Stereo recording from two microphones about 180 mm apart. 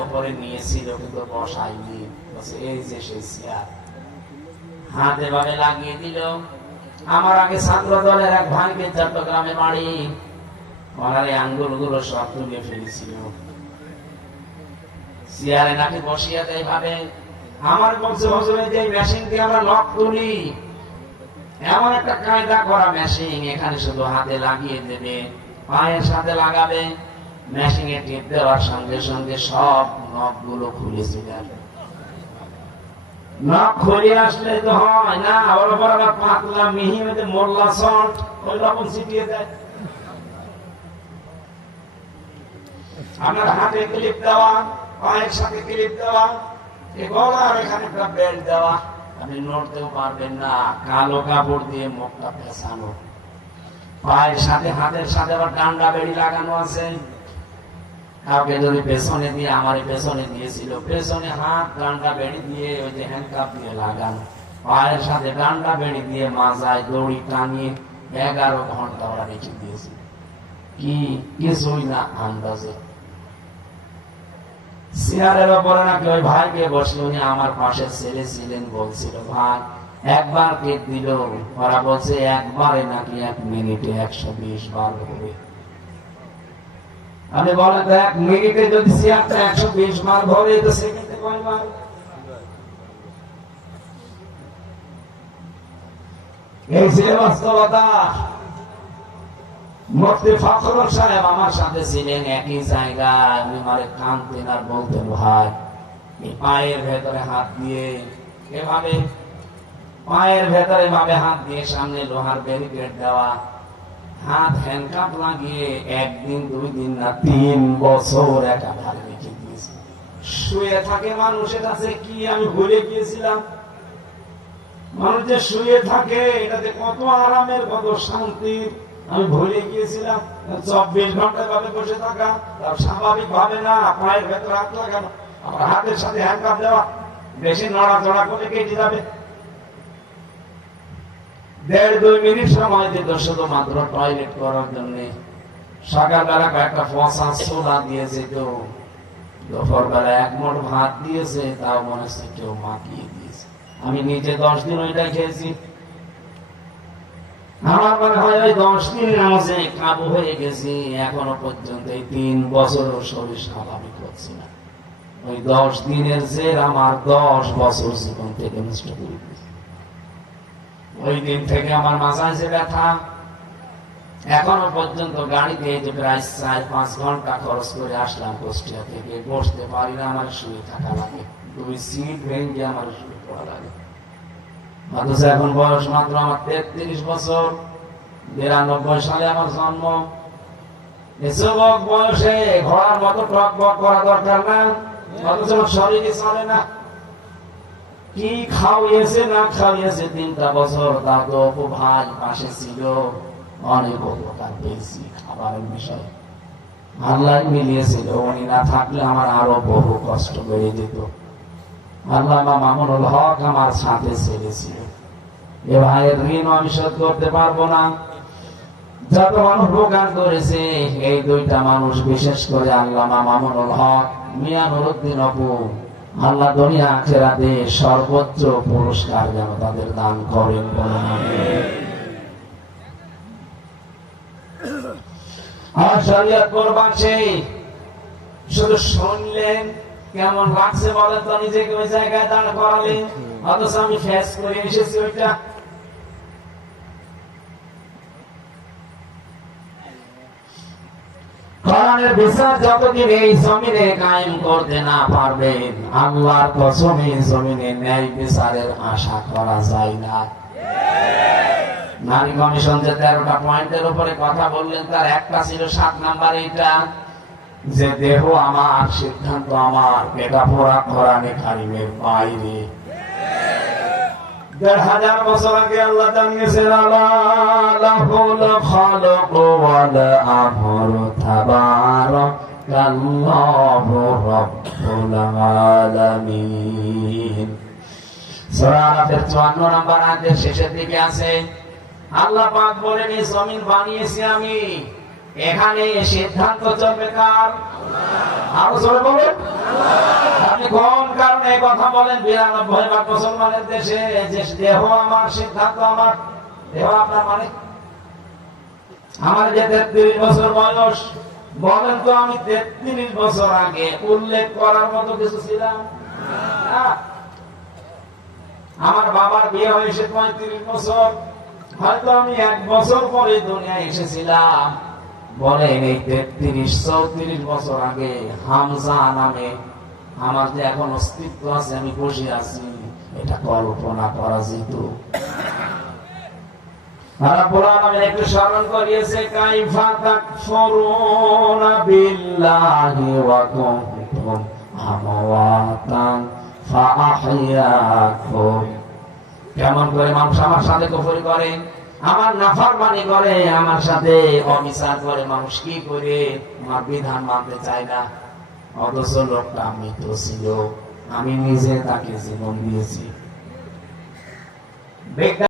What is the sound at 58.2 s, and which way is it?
Speech, 50° left (ahead or behind).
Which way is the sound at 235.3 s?
45° left (ahead or behind).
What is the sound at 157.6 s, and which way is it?
A man's voice, 45° left (ahead or behind).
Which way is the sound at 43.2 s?
45° left (ahead or behind).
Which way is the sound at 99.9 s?
45° left (ahead or behind).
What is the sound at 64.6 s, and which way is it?
Speech, 45° left (ahead or behind).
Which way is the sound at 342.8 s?
45° left (ahead or behind).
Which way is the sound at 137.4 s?
45° left (ahead or behind).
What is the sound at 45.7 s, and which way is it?
Speech, 50° left (ahead or behind).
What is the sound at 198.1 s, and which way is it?
Speech, 45° left (ahead or behind).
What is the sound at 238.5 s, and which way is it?
A man's voice, 45° left (ahead or behind).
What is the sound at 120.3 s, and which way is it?
Mantra, 45° left (ahead or behind).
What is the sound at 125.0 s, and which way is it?
Mantra, 45° left (ahead or behind).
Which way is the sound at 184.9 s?
45° left (ahead or behind).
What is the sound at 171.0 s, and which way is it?
A man's voice, 45° left (ahead or behind).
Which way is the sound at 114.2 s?
45° left (ahead or behind).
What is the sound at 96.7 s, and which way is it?
A man's voice, 40° left (ahead or behind).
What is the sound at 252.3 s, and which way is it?
Speech, 45° left (ahead or behind).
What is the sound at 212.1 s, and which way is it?
A man's voice, 45° left (ahead or behind).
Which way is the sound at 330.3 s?
45° left (ahead or behind).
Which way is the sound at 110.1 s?
45° left (ahead or behind).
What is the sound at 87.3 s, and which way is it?
A man's voice, 45° left (ahead or behind).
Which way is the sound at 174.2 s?
45° left (ahead or behind).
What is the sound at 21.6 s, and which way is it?
A man's voice, 45° left (ahead or behind).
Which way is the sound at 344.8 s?
40° left (ahead or behind).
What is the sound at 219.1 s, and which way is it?
A man's voice, 40° left (ahead or behind).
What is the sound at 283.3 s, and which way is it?
Music, 45° left (ahead or behind).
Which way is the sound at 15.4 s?
50° left (ahead or behind).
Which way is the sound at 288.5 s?
45° left (ahead or behind).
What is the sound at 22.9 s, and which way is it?
A man's voice, 50° left (ahead or behind).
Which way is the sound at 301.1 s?
45° left (ahead or behind).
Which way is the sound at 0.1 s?
40° left (ahead or behind).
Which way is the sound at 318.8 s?
45° left (ahead or behind).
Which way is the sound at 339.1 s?
40° left (ahead or behind).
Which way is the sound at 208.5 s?
45° left (ahead or behind).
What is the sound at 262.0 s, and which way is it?
Speech, 45° left (ahead or behind).